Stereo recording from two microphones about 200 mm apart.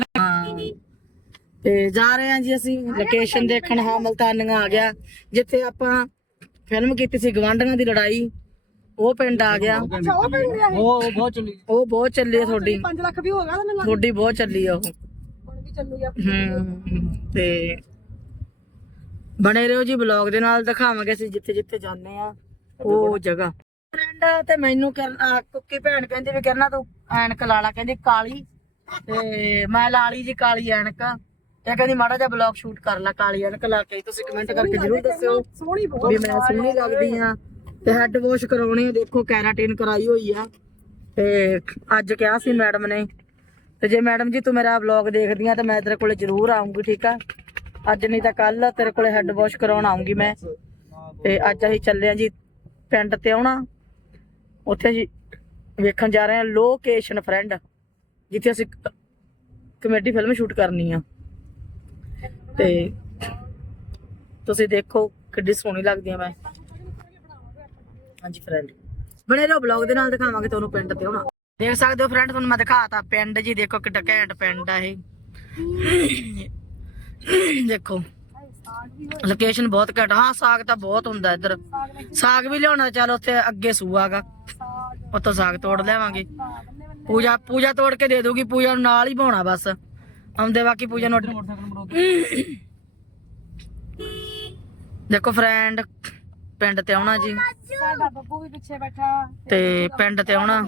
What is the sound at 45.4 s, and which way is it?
Speech, 20° left (ahead or behind).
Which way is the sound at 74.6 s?
35° right (ahead or behind).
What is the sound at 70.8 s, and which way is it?
Speech, 15° left (ahead or behind).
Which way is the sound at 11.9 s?
5° left (ahead or behind).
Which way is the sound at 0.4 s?
45° right (ahead or behind).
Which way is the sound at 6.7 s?
5° left (ahead or behind).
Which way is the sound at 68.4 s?
90° left.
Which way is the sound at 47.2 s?
25° right (ahead or behind).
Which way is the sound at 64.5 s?
5° left (ahead or behind).